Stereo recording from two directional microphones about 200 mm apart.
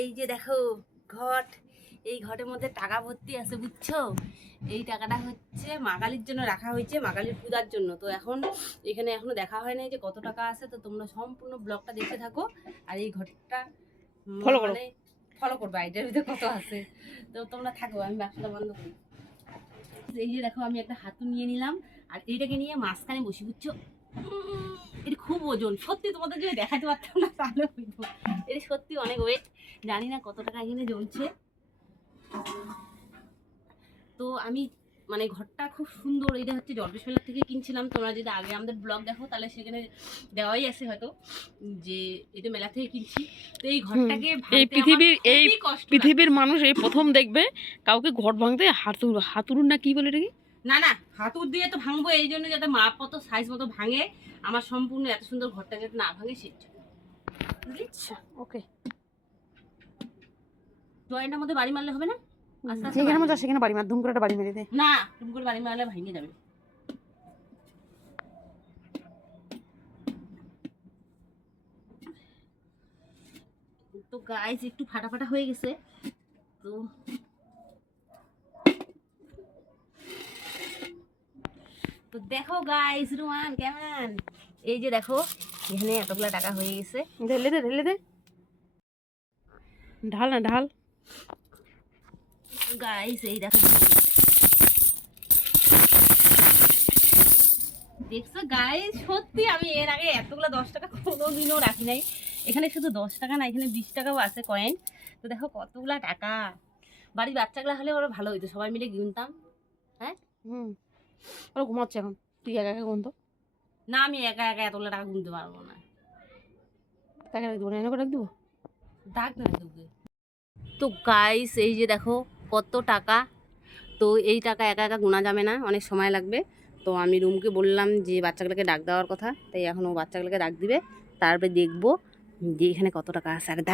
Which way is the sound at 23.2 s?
35° right (ahead or behind).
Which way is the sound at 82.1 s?
30° right (ahead or behind).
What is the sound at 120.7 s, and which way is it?
A woman's voice, 5° left (ahead or behind).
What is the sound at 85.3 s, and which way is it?
Crumpling, 5° right (ahead or behind).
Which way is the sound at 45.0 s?
15° right (ahead or behind).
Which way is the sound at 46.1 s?
20° right (ahead or behind).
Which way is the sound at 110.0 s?
10° right (ahead or behind).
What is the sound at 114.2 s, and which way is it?
A woman's voice, 5° right (ahead or behind).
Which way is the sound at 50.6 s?
10° right (ahead or behind).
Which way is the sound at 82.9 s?
35° right (ahead or behind).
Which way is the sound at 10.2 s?
Centre (ahead or behind).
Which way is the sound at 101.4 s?
5° right (ahead or behind).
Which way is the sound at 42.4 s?
5° right (ahead or behind).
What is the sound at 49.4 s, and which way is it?
Speech, 15° right (ahead or behind).